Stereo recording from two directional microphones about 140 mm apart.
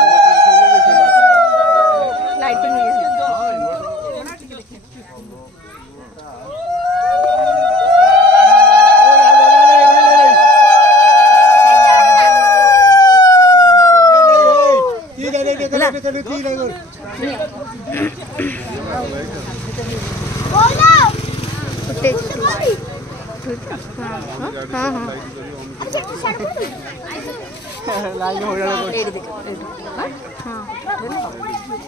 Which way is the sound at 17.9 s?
15° left (ahead or behind).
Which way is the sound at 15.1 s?
55° right (ahead or behind).